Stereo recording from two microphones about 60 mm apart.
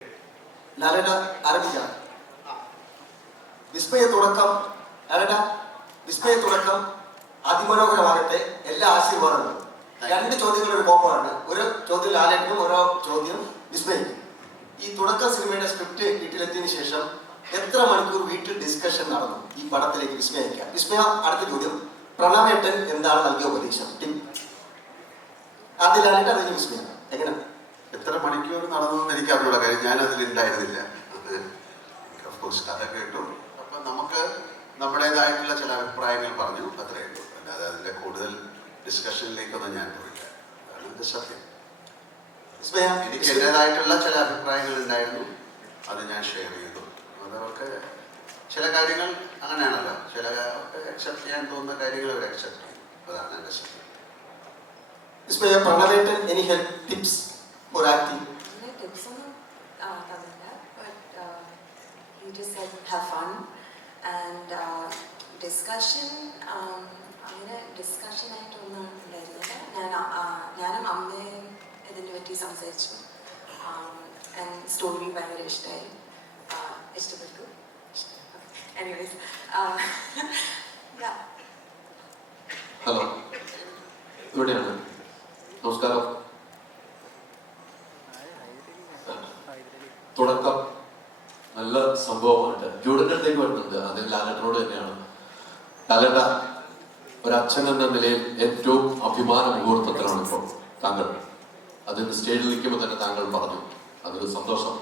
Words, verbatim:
ലാലേട്ട ആരംഭിക്കാം. വിസ്മയ തുടക്കം. ലാലേട്ട വിസ്മയ തുടക്കം അതിമനോഹരമാകട്ടെ. എല്ലാ ആശീർവാദങ്ങളും. രണ്ട് ചോദ്യങ്ങൾ ഒരു കോമ്പമാണ്. ഒരു ചോദ്യം ലാലേട്ടനും ഓരോ ചോദ്യം വിസ്മയിക്കും. ഈ തുടക്കം സിനിമയുടെ സ്ക്രിപ്റ്റ് വീട്ടിലെത്തിയതിനു ശേഷം എത്ര മണിക്കൂർ വീട്ടിൽ ഡിസ്കഷൻ നടന്നു ഈ പടത്തിലേക്ക് വിസ്മയിക്കാം? വിസ്മയ, അടുത്ത ചോദ്യം. പ്രണവേട്ടൻ എന്താണ് നൽകിയ ഉപദേശം? ആദ്യം ലാലേട്ട, അതിന് വിസ്മയം. എങ്ങനെ എത്ര മണിക്കൂർ നടന്നതെന്ന് എനിക്ക് അറിഞ്ഞൂടാ. കാര്യം ഞാനതിൽ ഉണ്ടായിരുന്നില്ല. അത് ഓഫ്കോഴ്സ് കഥ കേട്ടു. അപ്പം നമുക്ക് നമ്മുടേതായിട്ടുള്ള ചില അഭിപ്രായങ്ങൾ പറഞ്ഞു, അത്രയേ ഉള്ളൂ. അല്ലാതെ അതിൻ്റെ കൂടുതൽ ഡിസ്കഷനിലേക്കൊന്നും ഞാൻ പോയില്ല. അതാണ് എൻ്റെ സത്യം. എനിക്ക് എൻ്റേതായിട്ടുള്ള ചില അഭിപ്രായങ്ങൾ ഉണ്ടായിരുന്നു, അത് ഞാൻ ഷെയർ ചെയ്തു. അതവർക്ക് ചില കാര്യങ്ങൾ അങ്ങനെയാണല്ലോ, ചില അക്സെപ്റ്റ് ചെയ്യാൻ തോന്നുന്ന കാര്യങ്ങൾ അവർ അക്സെപ്റ്റ് ചെയ്യും. അതാണ് എൻ്റെ സത്യം. പ്രണവേട്ടൻ any help tips for acting? No tips on that, but uh, he just said have fun and uh, discussion. Um, അങ്ങനെ ഡിസ്കഷൻ ആയിട്ടൊന്നും ഉണ്ടായിരുന്നില്ല. ഞാൻ ഞാനും അമ്മയും ഇതിനെ പറ്റി സംസാരിച്ചു. സ്റ്റോറി ഭയങ്കര ഇഷ്ടമായി, ഇഷ്ടപ്പെട്ടു. എനിവേസ് ഹലോ, ഇവിടെയാണ്. നമസ്കാരം. തുടക്കം നല്ല സംഭവമായിട്ട് ജൂഡന്റെ അടുത്തേക്ക് വരുന്നുണ്ട്. അത് ലാലേട്ടനോട് തന്നെയാണ്. ലാലേട്ട, ഒരച്ഛൻ എന്ന നിലയിൽ ഏറ്റവും അഭിമാന മുഹൂർത്തത്തിലാണ് ഇപ്പോൾ താങ്കൾ. അതിന് സ്റ്റേജിൽ നിൽക്കുമ്പോൾ തന്നെ താങ്കൾ പറഞ്ഞു, അതൊരു സന്തോഷം.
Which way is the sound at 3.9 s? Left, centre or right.
Left.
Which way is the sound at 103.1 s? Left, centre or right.
Left.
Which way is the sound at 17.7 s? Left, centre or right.
Left.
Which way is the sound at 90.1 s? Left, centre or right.
Left.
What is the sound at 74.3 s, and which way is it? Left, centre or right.
Speech, left.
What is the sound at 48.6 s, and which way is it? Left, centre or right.
A man's voice, left.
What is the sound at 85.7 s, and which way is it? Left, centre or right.
Mantra, left.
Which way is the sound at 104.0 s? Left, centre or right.
Left.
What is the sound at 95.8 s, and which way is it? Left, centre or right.
A man's voice, left.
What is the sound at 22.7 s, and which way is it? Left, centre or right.
A man's voice, left.